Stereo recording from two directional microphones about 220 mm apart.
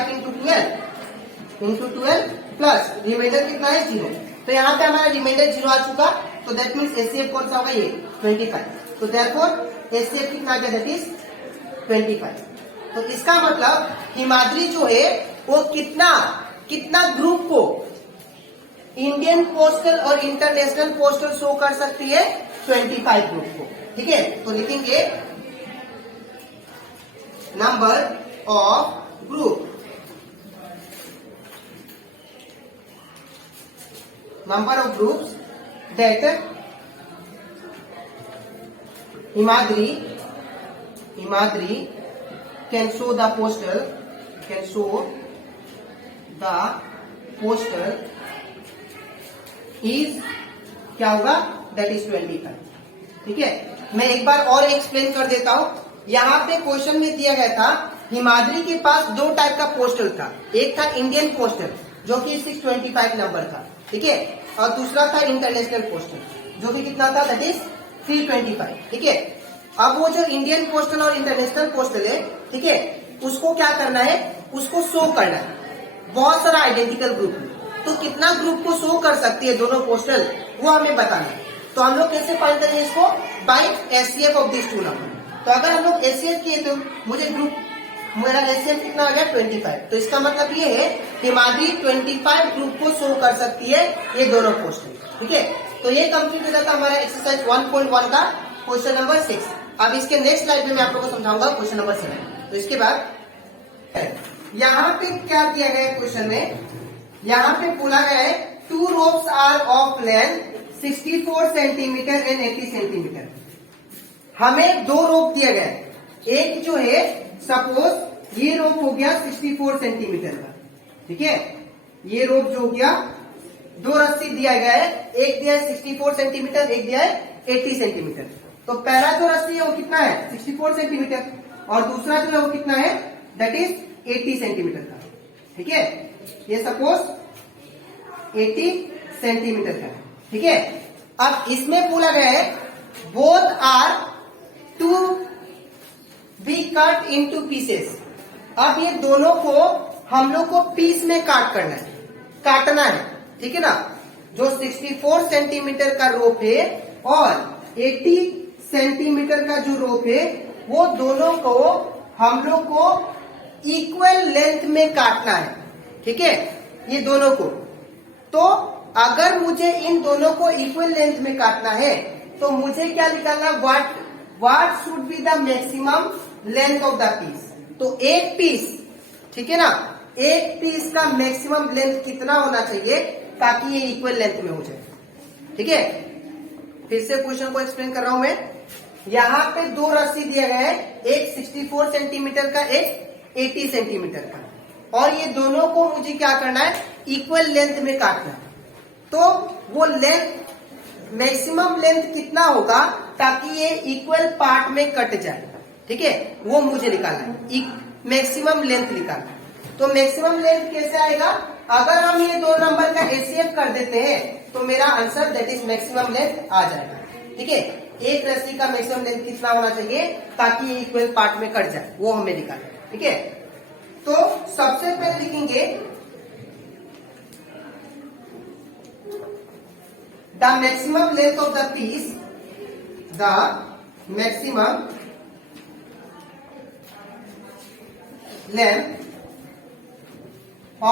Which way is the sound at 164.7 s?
Centre (ahead or behind).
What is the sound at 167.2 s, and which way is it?
A woman's voice, centre (ahead or behind).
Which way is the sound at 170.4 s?
15° right (ahead or behind).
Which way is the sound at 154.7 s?
Centre (ahead or behind).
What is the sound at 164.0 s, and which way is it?
A woman's voice, 15° right (ahead or behind).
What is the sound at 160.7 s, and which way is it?
A woman's voice, centre (ahead or behind).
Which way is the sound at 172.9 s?
10° right (ahead or behind).